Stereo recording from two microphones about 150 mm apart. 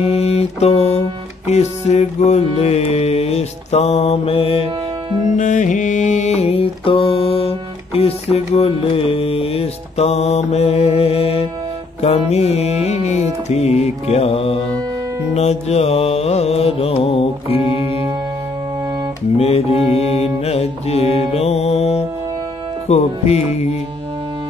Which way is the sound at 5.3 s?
55° left (ahead or behind).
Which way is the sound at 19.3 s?
40° left (ahead or behind).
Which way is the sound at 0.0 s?
45° left (ahead or behind).